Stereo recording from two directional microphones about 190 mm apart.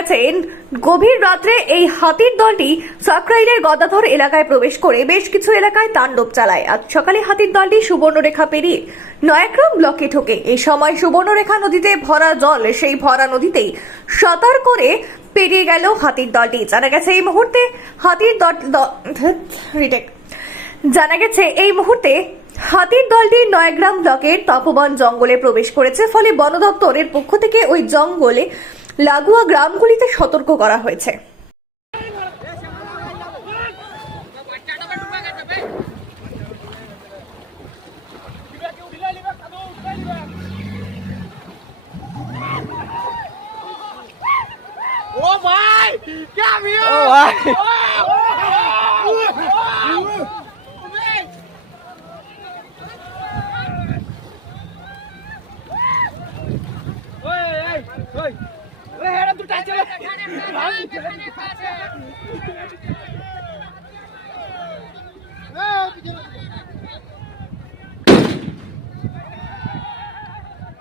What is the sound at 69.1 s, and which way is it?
Honk, 70° left (ahead or behind).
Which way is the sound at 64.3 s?
70° left (ahead or behind).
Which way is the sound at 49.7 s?
30° right (ahead or behind).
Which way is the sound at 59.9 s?
65° left (ahead or behind).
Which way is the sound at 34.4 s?
60° right (ahead or behind).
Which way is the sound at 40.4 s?
Centre (ahead or behind).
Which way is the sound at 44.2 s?
40° left (ahead or behind).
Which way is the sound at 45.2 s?
30° right (ahead or behind).